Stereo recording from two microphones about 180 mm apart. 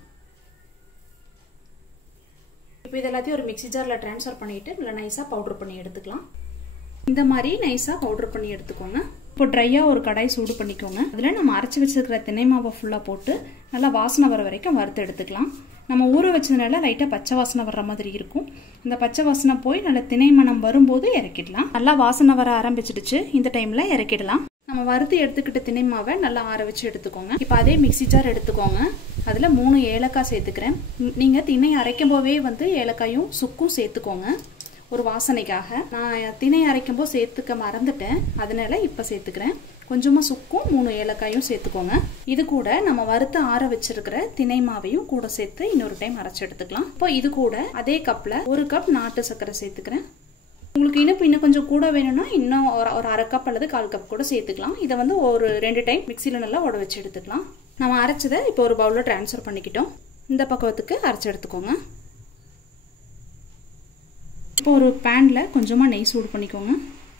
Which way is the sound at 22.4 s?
35° left (ahead or behind).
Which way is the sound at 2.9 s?
45° left (ahead or behind).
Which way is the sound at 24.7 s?
55° left (ahead or behind).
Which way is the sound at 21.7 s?
35° left (ahead or behind).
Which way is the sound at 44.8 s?
55° left (ahead or behind).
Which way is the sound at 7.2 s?
55° left (ahead or behind).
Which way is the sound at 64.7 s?
65° left (ahead or behind).